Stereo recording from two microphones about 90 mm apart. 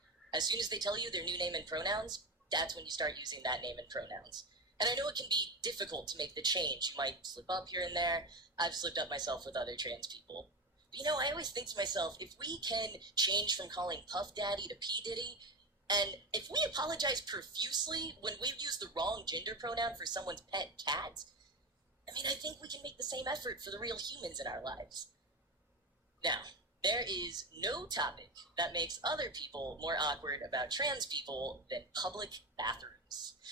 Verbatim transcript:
As soon as they tell you their new name and pronouns, that's when you start using that name and pronouns. And I know it can be difficult to make the change. You might slip up here and there. I've slipped up myself with other trans people. But you know, I always think to myself, if we can change from calling Puff Daddy to P. Diddy, and if we apologize profusely when we use the wrong gender pronoun for someone's pet cat, I mean, I think we can make the same effort for the real humans in our lives. Now, there is no topic that makes other people more awkward about trans people than public bathrooms.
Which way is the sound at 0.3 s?
50° right (ahead or behind).